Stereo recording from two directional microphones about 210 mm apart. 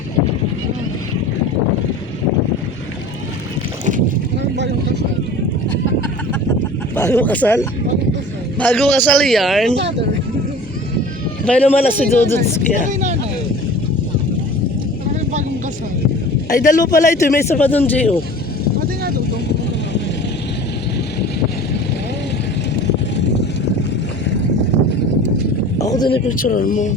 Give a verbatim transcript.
Bagong kasal. Bagong kasal? Bagong kasal. Bagong kasal yan. Bay naman na si Dudut kaya. Bagong kasal. Ay dalo pala ito, may isa pa doon J O. Ate nga doon. Ako din i-picturean mo.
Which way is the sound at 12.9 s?
35° right (ahead or behind).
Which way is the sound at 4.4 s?
55° right (ahead or behind).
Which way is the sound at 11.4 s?
5° left (ahead or behind).